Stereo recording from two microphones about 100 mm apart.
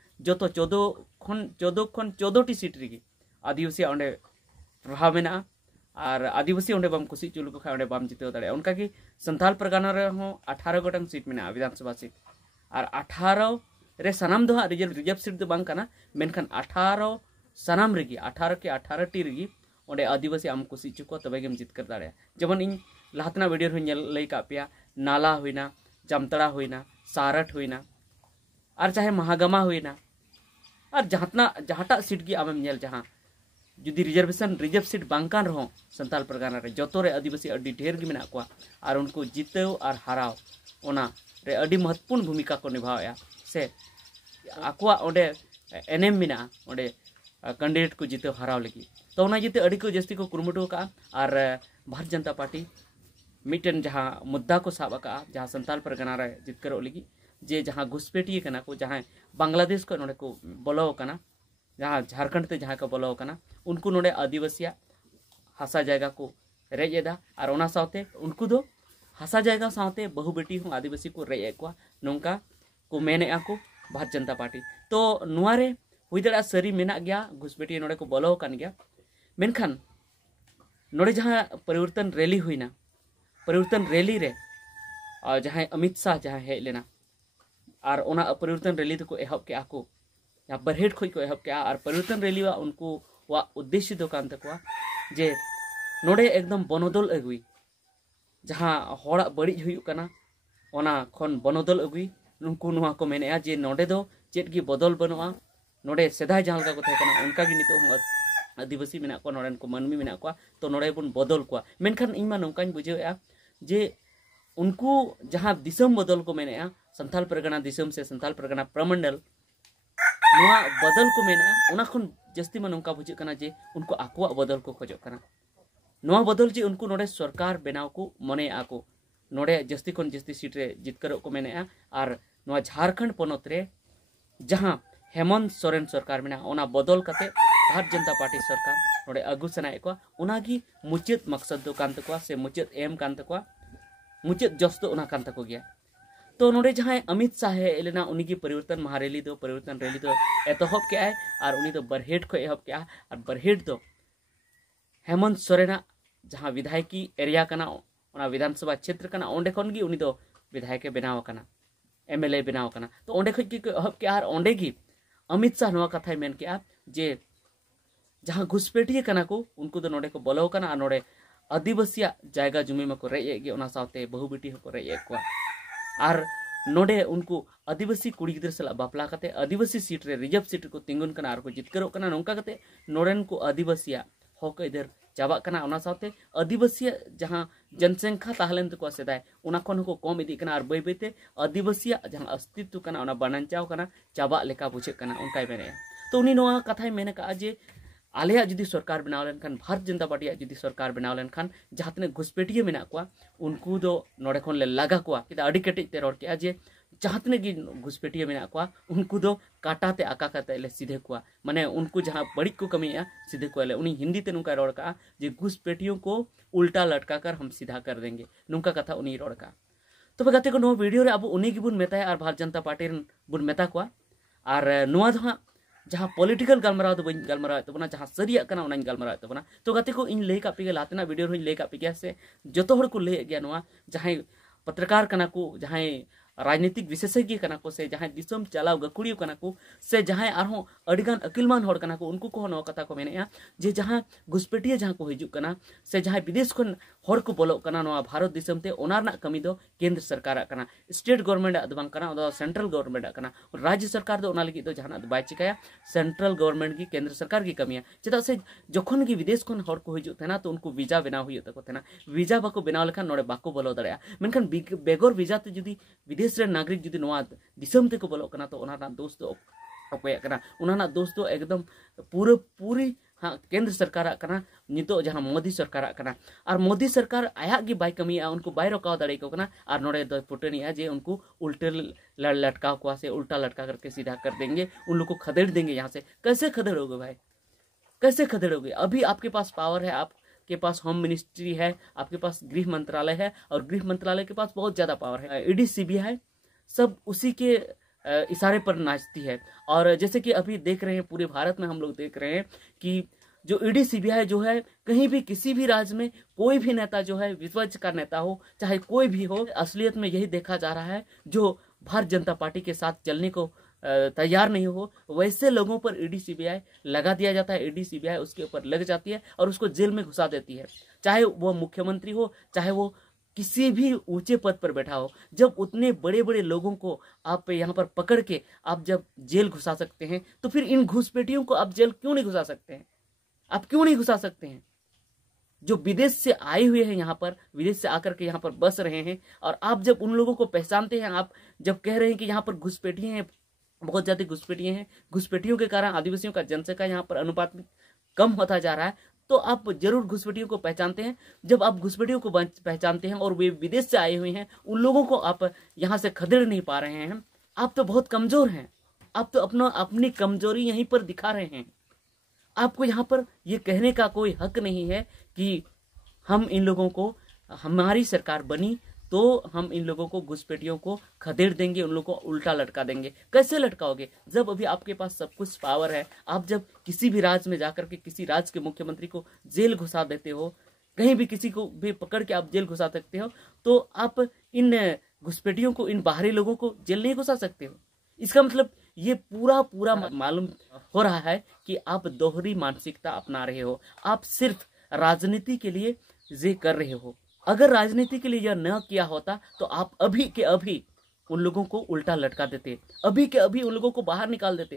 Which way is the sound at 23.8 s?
10° right (ahead or behind).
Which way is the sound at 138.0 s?
5° right (ahead or behind).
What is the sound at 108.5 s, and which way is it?
Speech, 5° right (ahead or behind).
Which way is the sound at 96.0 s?
10° right (ahead or behind).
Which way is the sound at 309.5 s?
10° right (ahead or behind).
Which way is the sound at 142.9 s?
5° right (ahead or behind).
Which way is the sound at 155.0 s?
10° right (ahead or behind).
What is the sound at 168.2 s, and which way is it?
Speech, 5° right (ahead or behind).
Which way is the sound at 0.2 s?
10° right (ahead or behind).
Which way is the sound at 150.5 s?
10° right (ahead or behind).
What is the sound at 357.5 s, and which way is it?
Speech, 10° right (ahead or behind).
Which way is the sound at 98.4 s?
5° right (ahead or behind).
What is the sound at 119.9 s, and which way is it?
Chicken, 10° right (ahead or behind).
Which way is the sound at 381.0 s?
15° right (ahead or behind).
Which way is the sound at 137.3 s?
50° left (ahead or behind).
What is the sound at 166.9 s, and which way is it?
Speech, 5° right (ahead or behind).